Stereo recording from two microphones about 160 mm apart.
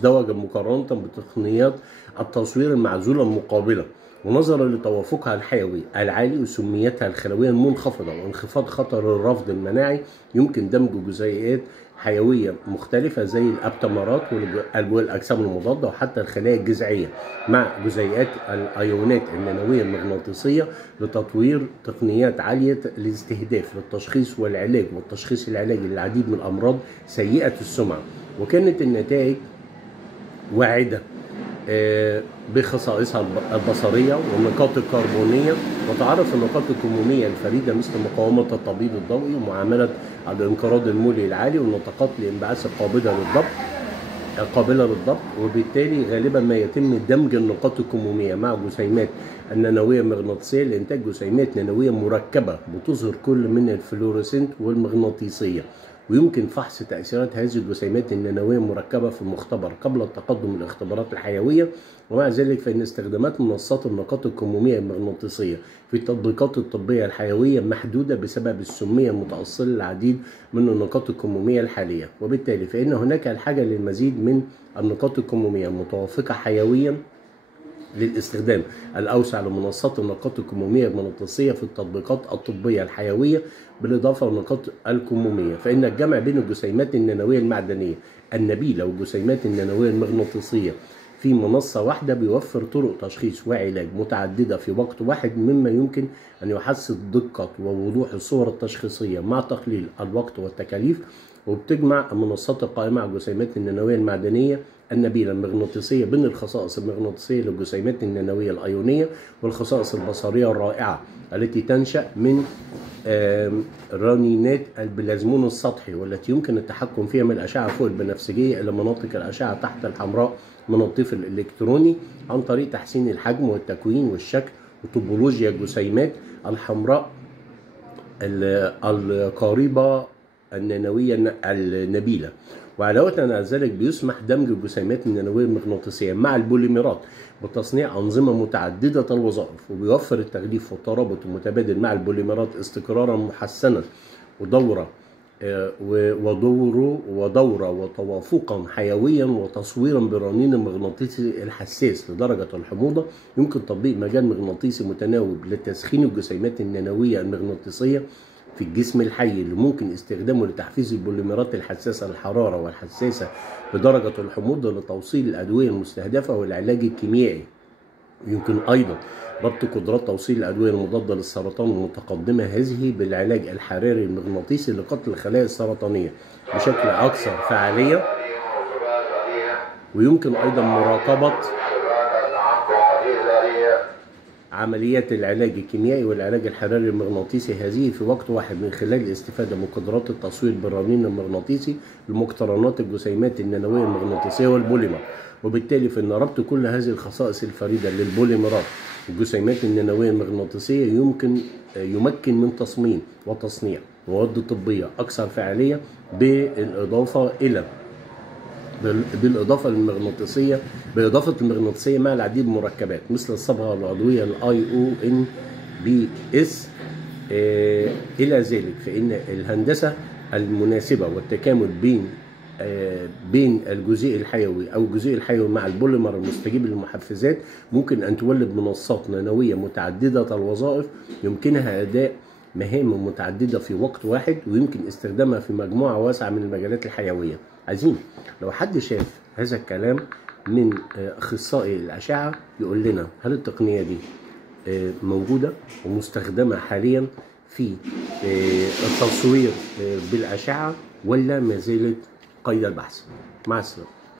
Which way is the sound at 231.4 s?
15° left (ahead or behind).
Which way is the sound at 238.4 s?
15° left (ahead or behind).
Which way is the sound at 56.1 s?
15° left (ahead or behind).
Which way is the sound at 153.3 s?
15° left (ahead or behind).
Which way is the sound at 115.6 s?
15° left (ahead or behind).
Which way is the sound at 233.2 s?
15° left (ahead or behind).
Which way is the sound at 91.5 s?
15° left (ahead or behind).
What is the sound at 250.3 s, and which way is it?
Speech, 15° left (ahead or behind).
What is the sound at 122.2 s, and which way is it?
Speech, 15° left (ahead or behind).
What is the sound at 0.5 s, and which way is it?
Speech, 15° left (ahead or behind).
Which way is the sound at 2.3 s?
15° left (ahead or behind).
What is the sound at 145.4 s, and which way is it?
Speech, 15° left (ahead or behind).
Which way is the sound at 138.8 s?
15° left (ahead or behind).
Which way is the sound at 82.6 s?
15° left (ahead or behind).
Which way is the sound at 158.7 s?
15° left (ahead or behind).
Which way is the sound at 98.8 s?
15° left (ahead or behind).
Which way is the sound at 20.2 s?
15° left (ahead or behind).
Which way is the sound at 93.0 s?
15° left (ahead or behind).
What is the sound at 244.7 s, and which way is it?
Speech, 15° left (ahead or behind).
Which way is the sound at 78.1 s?
15° left (ahead or behind).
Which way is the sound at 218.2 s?
15° left (ahead or behind).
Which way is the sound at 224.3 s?
15° left (ahead or behind).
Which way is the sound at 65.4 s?
15° left (ahead or behind).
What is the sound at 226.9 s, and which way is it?
Speech, 15° left (ahead or behind).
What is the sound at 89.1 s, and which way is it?
Speech, 25° left (ahead or behind).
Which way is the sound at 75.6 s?
15° left (ahead or behind).